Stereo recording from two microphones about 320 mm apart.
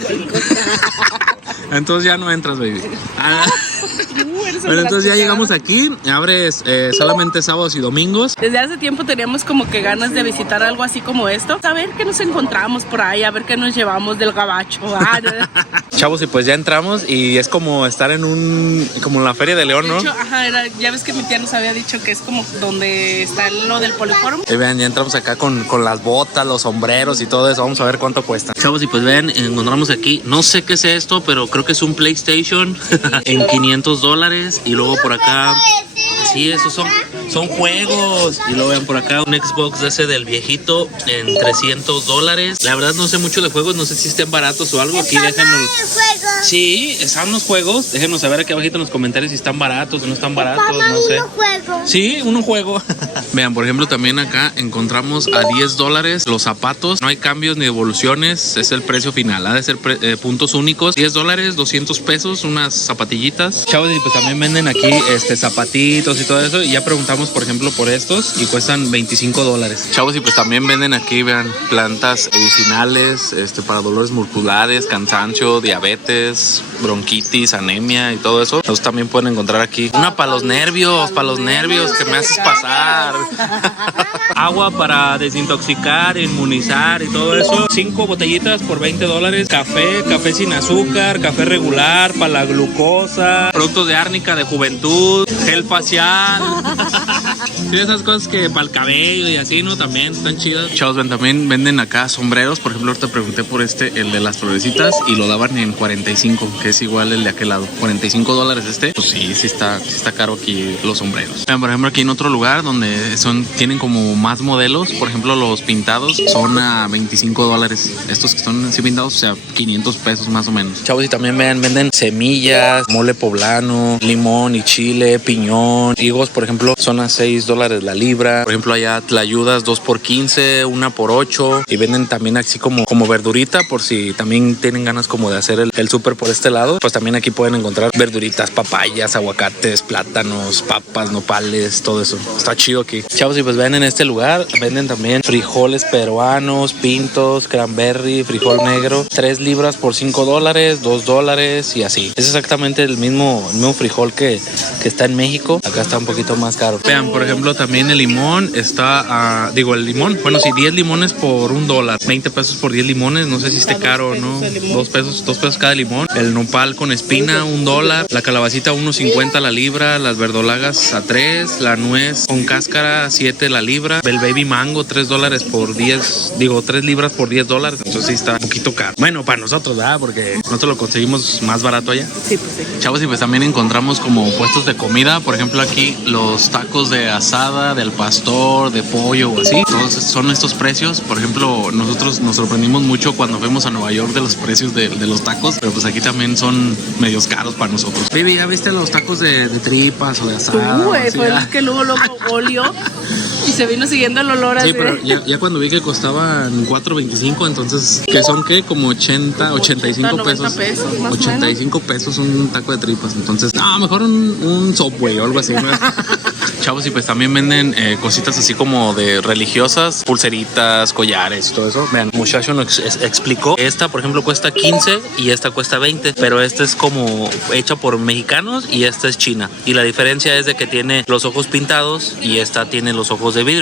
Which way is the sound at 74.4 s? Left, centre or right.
Centre.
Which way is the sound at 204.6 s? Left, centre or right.
Centre.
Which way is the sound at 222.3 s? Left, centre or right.
Centre.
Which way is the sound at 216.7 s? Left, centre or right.
Centre.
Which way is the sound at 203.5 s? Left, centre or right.
Centre.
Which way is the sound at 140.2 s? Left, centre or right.
Centre.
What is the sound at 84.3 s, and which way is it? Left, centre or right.
Speech, centre.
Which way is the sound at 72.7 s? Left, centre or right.
Centre.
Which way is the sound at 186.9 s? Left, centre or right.
Centre.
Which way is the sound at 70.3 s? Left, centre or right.
Centre.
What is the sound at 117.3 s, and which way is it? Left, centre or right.
Speech, centre.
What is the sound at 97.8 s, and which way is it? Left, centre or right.
A man's voice, centre.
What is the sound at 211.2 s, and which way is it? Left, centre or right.
A man's voice, centre.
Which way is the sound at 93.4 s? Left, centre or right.
Centre.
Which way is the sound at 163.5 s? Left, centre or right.
Centre.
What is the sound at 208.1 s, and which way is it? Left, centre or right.
Speech, centre.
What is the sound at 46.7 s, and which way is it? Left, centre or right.
Speech, centre.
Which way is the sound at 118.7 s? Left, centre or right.
Centre.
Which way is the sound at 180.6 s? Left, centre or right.
Centre.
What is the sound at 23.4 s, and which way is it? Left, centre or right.
Speech, centre.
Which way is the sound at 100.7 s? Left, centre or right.
Centre.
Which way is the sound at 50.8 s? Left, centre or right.
Centre.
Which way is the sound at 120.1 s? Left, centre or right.
Centre.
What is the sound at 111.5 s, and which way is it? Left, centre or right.
Speech, centre.